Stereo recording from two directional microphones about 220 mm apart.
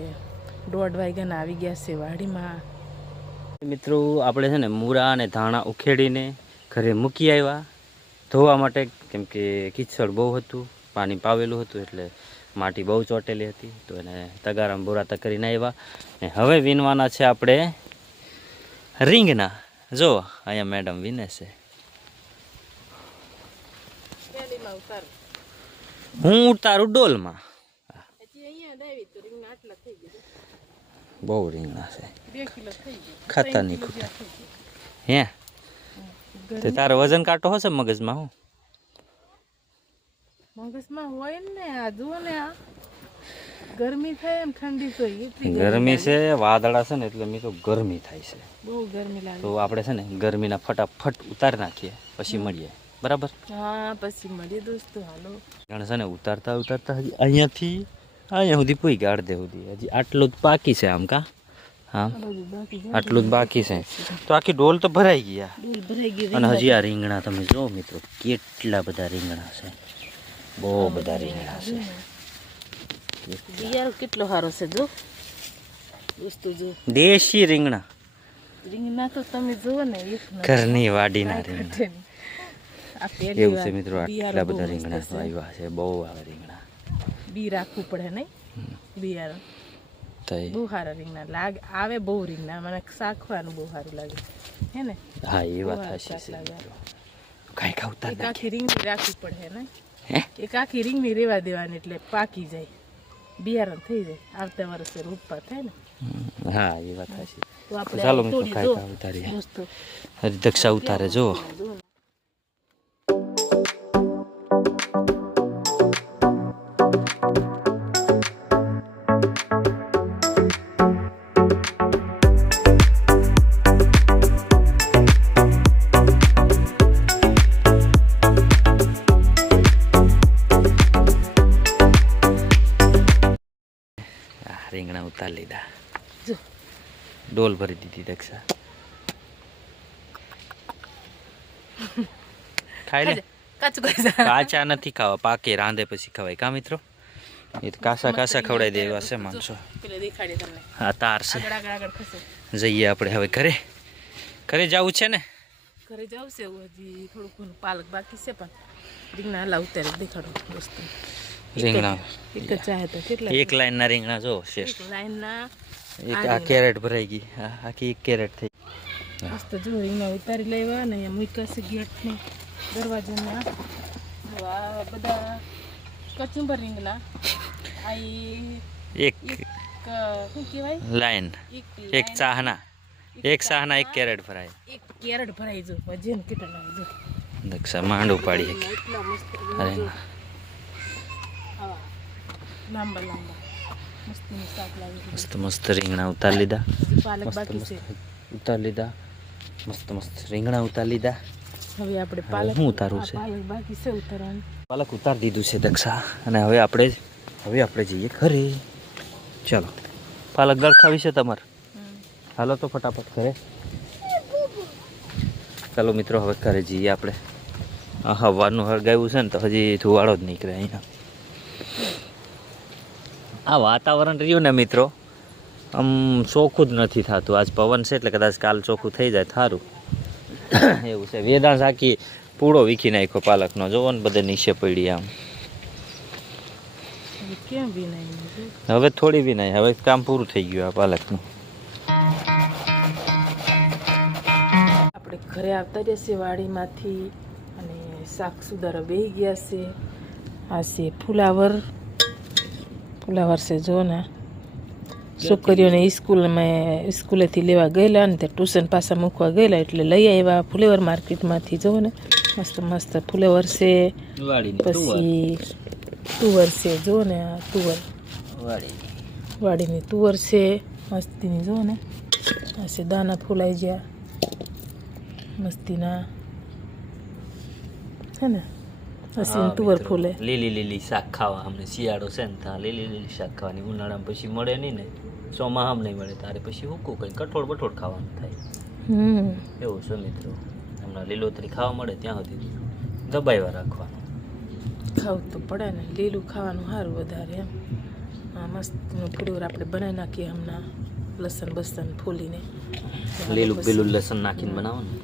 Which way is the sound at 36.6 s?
15° right (ahead or behind).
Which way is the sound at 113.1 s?
10° left (ahead or behind).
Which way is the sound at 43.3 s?
Centre (ahead or behind).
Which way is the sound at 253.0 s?
Centre (ahead or behind).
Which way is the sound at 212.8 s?
30° left (ahead or behind).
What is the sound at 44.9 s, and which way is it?
Speech, centre (ahead or behind).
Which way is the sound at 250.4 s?
10° right (ahead or behind).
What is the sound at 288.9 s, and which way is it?
A man's voice, 10° right (ahead or behind).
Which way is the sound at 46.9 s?
Centre (ahead or behind).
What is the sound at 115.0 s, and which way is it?
Music, 10° left (ahead or behind).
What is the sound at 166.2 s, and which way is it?
Speech, 15° right (ahead or behind).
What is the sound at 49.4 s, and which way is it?
Speech, 5° left (ahead or behind).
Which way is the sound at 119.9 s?
10° left (ahead or behind).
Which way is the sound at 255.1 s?
Centre (ahead or behind).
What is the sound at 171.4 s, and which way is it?
Speech, 45° left (ahead or behind).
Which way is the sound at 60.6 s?
45° left (ahead or behind).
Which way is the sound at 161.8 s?
20° left (ahead or behind).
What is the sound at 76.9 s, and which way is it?
Speech, 10° right (ahead or behind).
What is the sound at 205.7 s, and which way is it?
Speech, 5° right (ahead or behind).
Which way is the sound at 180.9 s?
Centre (ahead or behind).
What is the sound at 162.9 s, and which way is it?
Speech, 15° left (ahead or behind).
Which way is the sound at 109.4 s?
5° right (ahead or behind).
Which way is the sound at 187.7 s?
Centre (ahead or behind).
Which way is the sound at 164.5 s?
5° left (ahead or behind).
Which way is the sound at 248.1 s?
5° right (ahead or behind).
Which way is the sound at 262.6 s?
Centre (ahead or behind).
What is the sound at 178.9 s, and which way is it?
Speech, 5° right (ahead or behind).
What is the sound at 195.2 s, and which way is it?
Speech, centre (ahead or behind).